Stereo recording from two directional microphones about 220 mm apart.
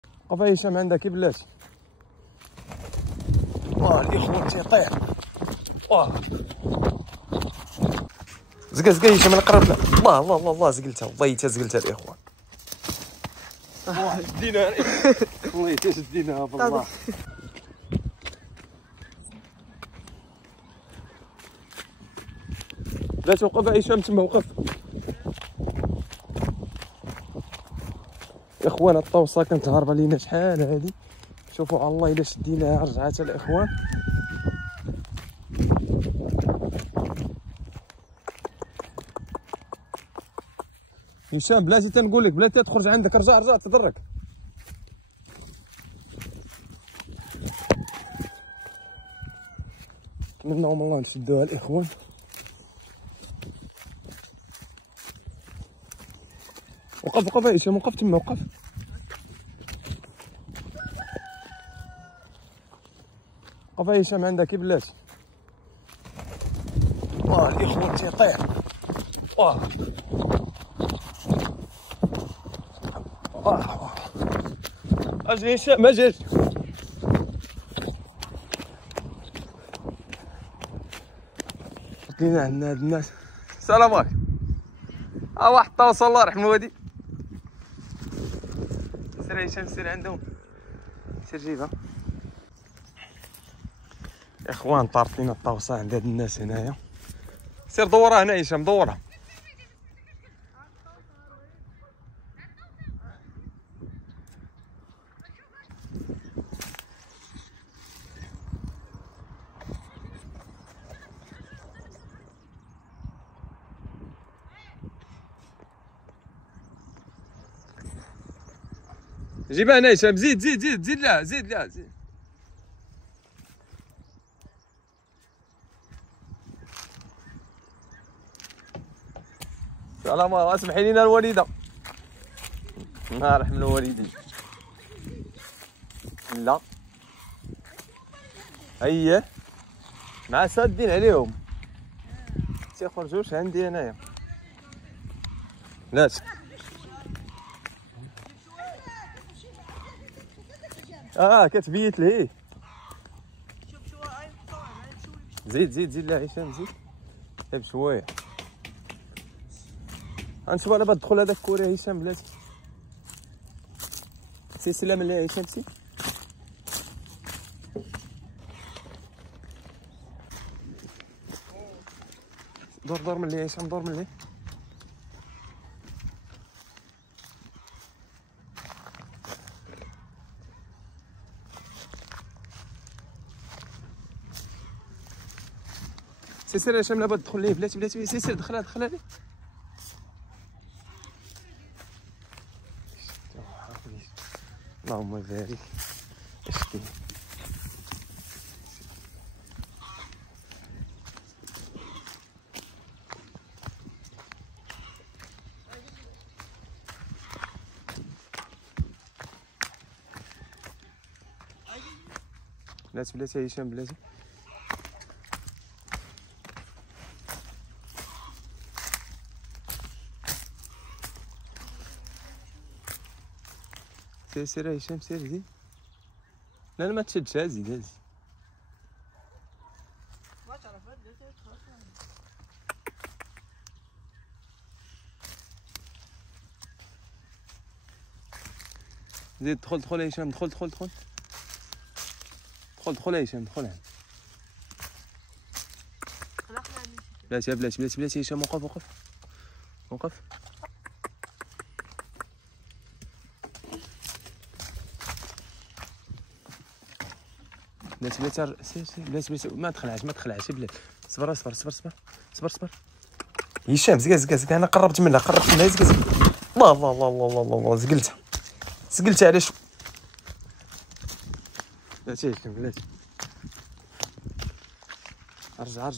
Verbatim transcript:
وقف هشام عندك بلاتي. واه الاخوان تيطير. واه زقا زقا هشام انا قربت له. الله الله الله الله زقلتها والله حتى زقلتها الاخوان. واه شديناها والله حتى شديناها بالله. بلاتي وقف هشام تما وقف. اخوان الطوسه كانت هاربه لينا شحال هادي. شوفوا على الله الا شديناها رجعات الاخوان. هشام بلاتي تنقول لك بلاتي تخرج عندك رجع رجع تدرك. نتمناو الله نشدوها الاخوان. وقف وقف هشام وقف تما وقف. وقف هشام عندك بلاتي. واه الاخوان تيطير. واه واه اجي هشام اجي. قلت لينا عندنا هاد الناس. السلام عليكم. ها واحد طاوس الله يرحم الوادي. سير هشام سير عندهم سير جيبها. اخوان طارت لينا الطاوسه عند هاد الناس هنايا. سير دورها هنا هشام دورها. جيبها هنا هشام زيد زيد زيد زيد لا زيد لا زيد. سلام الله اسمحي لينا الوالده. الله يرحم الوالدين. لا اييه مع سادين عليهم تيخرجوش عندي انايا. لا اه كتبيت ليه. زيد زيد زيد لا هشام زيد غير بشويه. غنشوف على بال تدخل هذاك الكوري هشام بلاتي. سي سلام ليه هشام سي. دور دور من ليه هشام دور من ليه. سي سير هشام لابد تدخل ليه بلاتي بلاتي. سي سير دخلها دخلها ليه. اللهم بارك. اشكي بلاتي بلاتي هشام بلاتي. سير سير هشام سير زيد. لا لا ما تشدش زيد زيد. زيد دخل دخل هشام دخل دخل دخل دخل دخل هشام دخل. بلاتي بلاتي بلاتي بلاتي هشام وقف وقف وقف. بلاتي بلاتي سير سير بلاتي بلاتي ما تخلعش ما تخلعش بلاتي. صبر صبر صبر صبر صبر صبر. هشام زقا زقا زقا انا قربت منها قربت منها زقا زقا. الله الله الله الله الله الله زقلتها زقلتها على شو. بلاتي هشام بلاتي. ارجع ارجع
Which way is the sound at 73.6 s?
15° left (ahead or behind).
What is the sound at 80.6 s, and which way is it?
Walk, 5° right (ahead or behind).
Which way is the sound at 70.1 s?
10° right (ahead or behind).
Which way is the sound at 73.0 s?
5° right (ahead or behind).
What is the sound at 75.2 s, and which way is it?
Speech, 25° left (ahead or behind).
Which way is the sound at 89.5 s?
5° left (ahead or behind).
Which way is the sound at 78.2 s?
5° right (ahead or behind).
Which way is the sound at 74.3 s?
5° right (ahead or behind).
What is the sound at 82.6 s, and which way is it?
Speech, 5° left (ahead or behind).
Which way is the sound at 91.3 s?
Centre (ahead or behind).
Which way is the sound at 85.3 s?
5° right (ahead or behind).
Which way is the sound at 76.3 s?
5° right (ahead or behind).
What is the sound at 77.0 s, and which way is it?
Walk, centre (ahead or behind).